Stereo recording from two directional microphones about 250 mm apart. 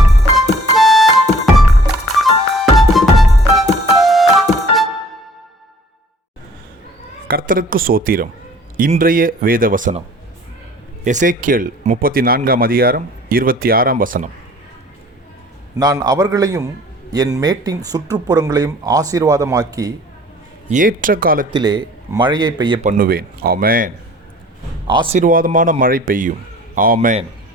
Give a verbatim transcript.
கர்த்தருக்கு சோத்திரம். இன்றைய வேத வசனம் எசேக்கியேல் முப்பத்தி நான்காம் அதிகாரம் இருபத்தி ஆறாம் வசனம். நான் அவர்களையும் என் மேட்டின் சுற்றுப்புறங்களையும் ஆசீர்வாதமாக்கி ஏற்ற காலத்திலே மழையை பெய்ய பண்ணுவேன். ஆமேன். ஆசீர்வாதமான மழை பெய்யும். ஆமேன்.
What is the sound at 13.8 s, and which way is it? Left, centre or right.
Speech, right.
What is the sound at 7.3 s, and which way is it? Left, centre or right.
Speech, right.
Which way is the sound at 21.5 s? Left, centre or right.
Centre.